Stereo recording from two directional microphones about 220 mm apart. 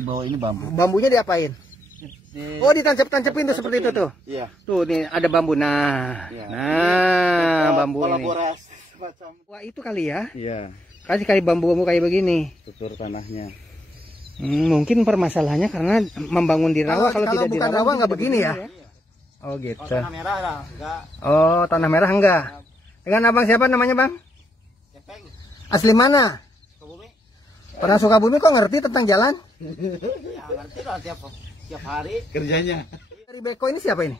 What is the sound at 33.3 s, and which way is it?
Speech, 20° left (ahead or behind).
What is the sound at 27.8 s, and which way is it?
Speech, 15° left (ahead or behind).